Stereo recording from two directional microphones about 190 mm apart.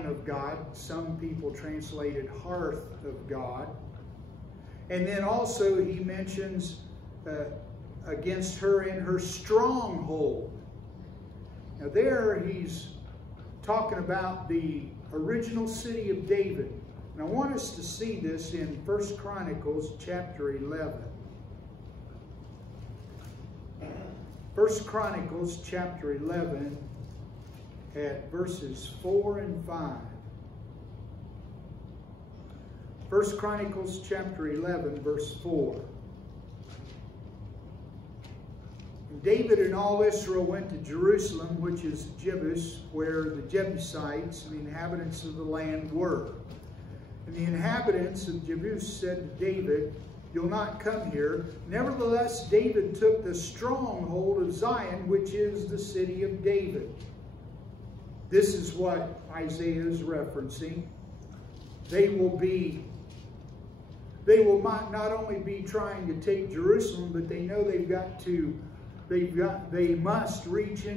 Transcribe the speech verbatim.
of God. Some people translated hearth of God. And then also he mentions uh, against her in her stronghold. Now there he's talking about the original city of David. And I want us to see this in First Chronicles chapter eleven. First Chronicles chapter eleven at verses four and five. First Chronicles chapter eleven verse four. And David and all Israel went to Jerusalem, which is Jebus, where the Jebusites, the inhabitants of the land, were. And the inhabitants of Jebus said to David, "You'll not come here." Nevertheless, David took the stronghold of Zion, which is the city of David. This is what Isaiah is referencing. They will be, they will not only be trying to take Jerusalem, but they know they've got to, they've got, they must reach in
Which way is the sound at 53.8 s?
15° right (ahead or behind).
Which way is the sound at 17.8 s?
Centre (ahead or behind).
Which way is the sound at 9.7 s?
15° right (ahead or behind).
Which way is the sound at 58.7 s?
Centre (ahead or behind).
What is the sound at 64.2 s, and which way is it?
A man's voice, centre (ahead or behind).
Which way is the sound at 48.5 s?
Centre (ahead or behind).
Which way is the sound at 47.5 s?
Centre (ahead or behind).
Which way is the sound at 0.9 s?
Centre (ahead or behind).